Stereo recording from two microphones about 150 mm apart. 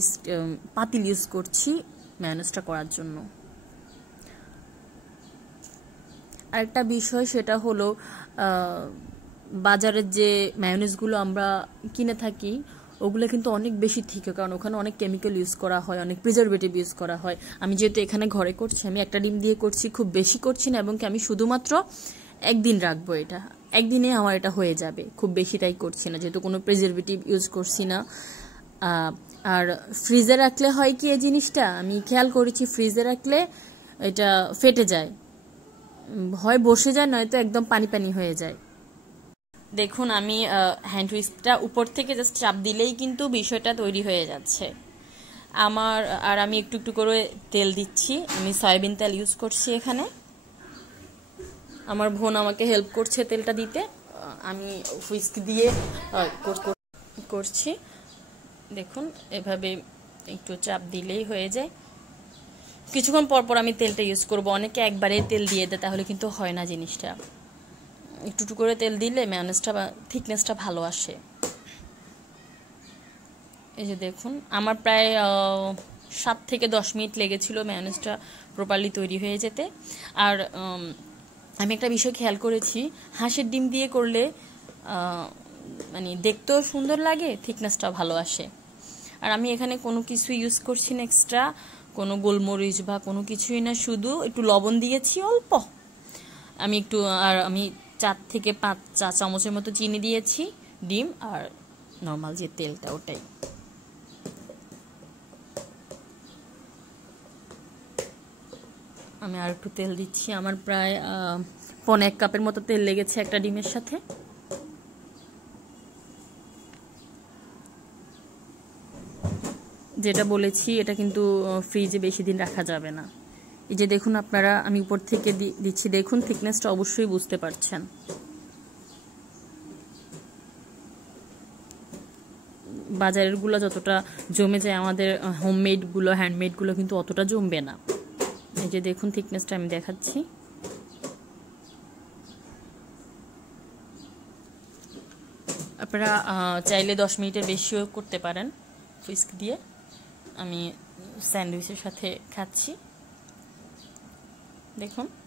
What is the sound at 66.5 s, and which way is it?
A woman's voice, 10° right (ahead or behind).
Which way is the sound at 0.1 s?
20° right (ahead or behind).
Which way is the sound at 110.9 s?
30° right (ahead or behind).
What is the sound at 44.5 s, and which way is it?
Speech, 30° left (ahead or behind).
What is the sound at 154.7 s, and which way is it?
A woman's voice, 15° right (ahead or behind).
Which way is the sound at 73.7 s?
5° right (ahead or behind).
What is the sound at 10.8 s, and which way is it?
Speech, 5° right (ahead or behind).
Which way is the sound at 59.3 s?
10° right (ahead or behind).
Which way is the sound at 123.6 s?
25° right (ahead or behind).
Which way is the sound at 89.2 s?
5° right (ahead or behind).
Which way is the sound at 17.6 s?
Centre (ahead or behind).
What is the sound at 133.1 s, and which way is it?
A woman's voice, 10° right (ahead or behind).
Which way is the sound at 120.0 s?
10° right (ahead or behind).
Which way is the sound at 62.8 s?
5° right (ahead or behind).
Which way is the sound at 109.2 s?
10° right (ahead or behind).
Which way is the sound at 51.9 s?
15° right (ahead or behind).